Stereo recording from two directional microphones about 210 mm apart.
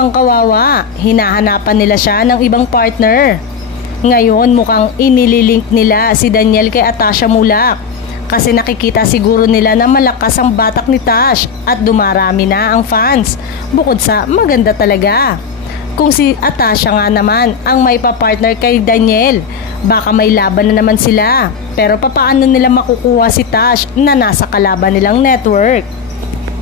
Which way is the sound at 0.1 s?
45° left (ahead or behind).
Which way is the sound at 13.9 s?
45° left (ahead or behind).